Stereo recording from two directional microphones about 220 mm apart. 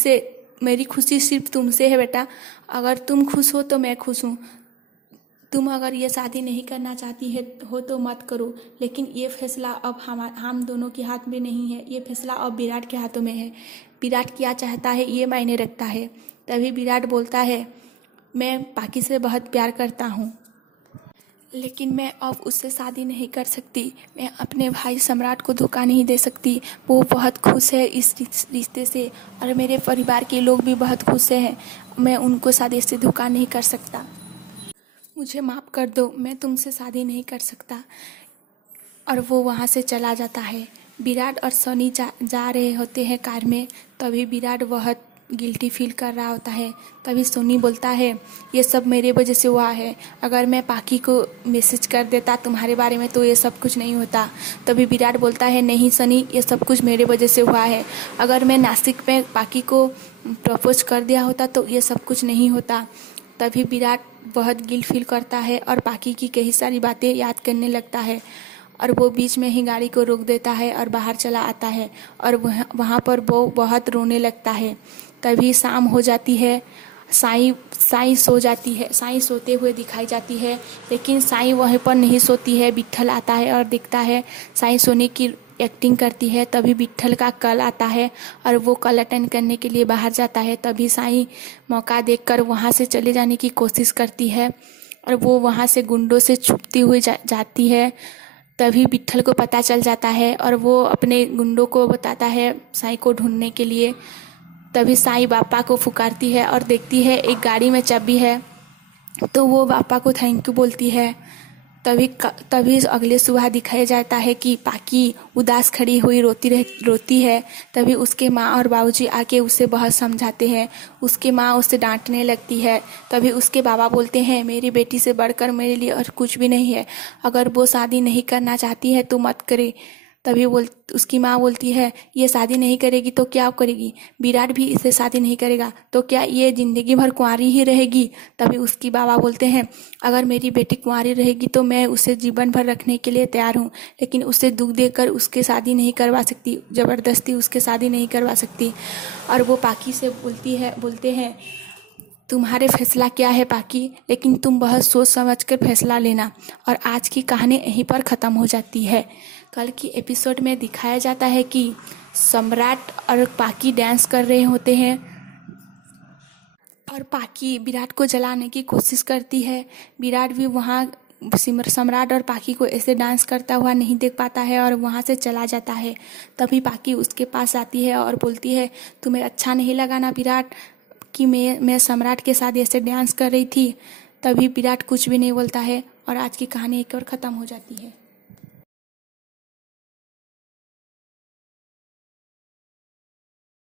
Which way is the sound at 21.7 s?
45° right (ahead or behind).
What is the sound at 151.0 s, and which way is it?
Speech, 35° right (ahead or behind).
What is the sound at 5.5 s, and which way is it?
A woman's voice, 45° right (ahead or behind).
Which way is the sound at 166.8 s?
45° right (ahead or behind).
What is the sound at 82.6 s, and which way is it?
Speech, 45° right (ahead or behind).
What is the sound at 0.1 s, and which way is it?
Speech, 45° right (ahead or behind).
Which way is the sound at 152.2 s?
50° right (ahead or behind).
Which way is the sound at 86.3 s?
45° right (ahead or behind).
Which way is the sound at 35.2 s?
40° right (ahead or behind).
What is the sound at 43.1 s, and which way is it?
A woman's voice, 45° right (ahead or behind).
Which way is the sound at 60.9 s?
45° right (ahead or behind).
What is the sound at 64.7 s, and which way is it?
Speech, 45° right (ahead or behind).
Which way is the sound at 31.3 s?
45° right (ahead or behind).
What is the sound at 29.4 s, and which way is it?
A woman's voice, 45° right (ahead or behind).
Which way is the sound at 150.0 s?
35° right (ahead or behind).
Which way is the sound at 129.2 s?
45° right (ahead or behind).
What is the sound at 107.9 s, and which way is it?
A woman's voice, 50° right (ahead or behind).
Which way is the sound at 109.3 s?
45° right (ahead or behind).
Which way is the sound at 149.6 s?
45° right (ahead or behind).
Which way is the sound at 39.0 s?
45° right (ahead or behind).